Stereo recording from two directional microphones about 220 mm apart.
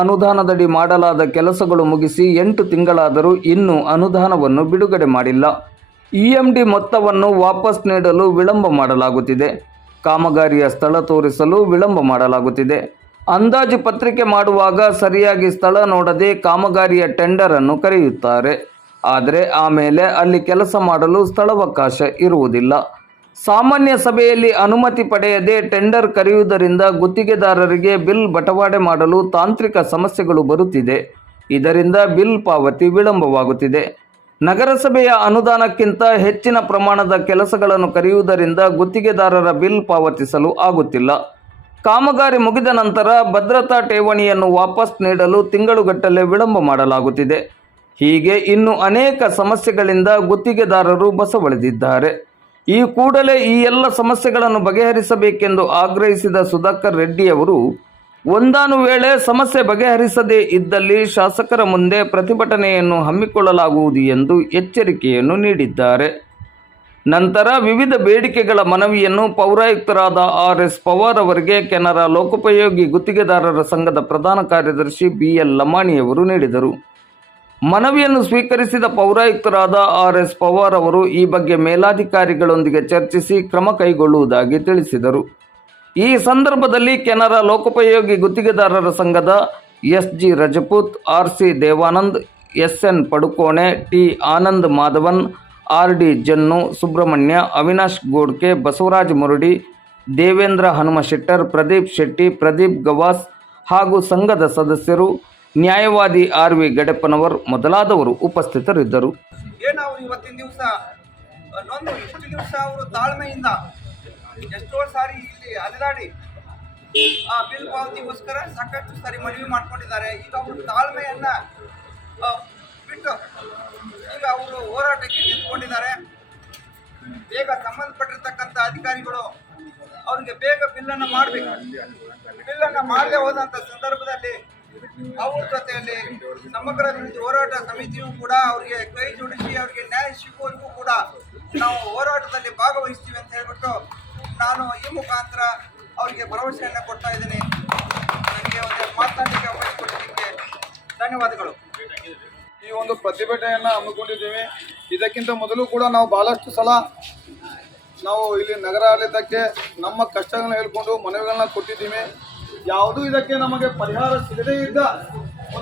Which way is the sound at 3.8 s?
15° right (ahead or behind).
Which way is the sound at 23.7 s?
15° right (ahead or behind).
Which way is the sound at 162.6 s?
5° right (ahead or behind).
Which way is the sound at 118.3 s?
5° left (ahead or behind).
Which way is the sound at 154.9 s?
5° right (ahead or behind).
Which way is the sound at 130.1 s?
5° left (ahead or behind).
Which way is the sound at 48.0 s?
10° right (ahead or behind).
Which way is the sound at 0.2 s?
20° right (ahead or behind).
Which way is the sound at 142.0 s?
15° left (ahead or behind).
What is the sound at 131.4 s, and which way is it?
Speech, 40° right (ahead or behind).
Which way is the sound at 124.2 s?
5° left (ahead or behind).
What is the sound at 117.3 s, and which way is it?
A man's voice, centre (ahead or behind).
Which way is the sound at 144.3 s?
15° left (ahead or behind).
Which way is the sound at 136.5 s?
5° left (ahead or behind).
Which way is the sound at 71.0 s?
10° right (ahead or behind).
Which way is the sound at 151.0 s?
Centre (ahead or behind).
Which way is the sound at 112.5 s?
5° left (ahead or behind).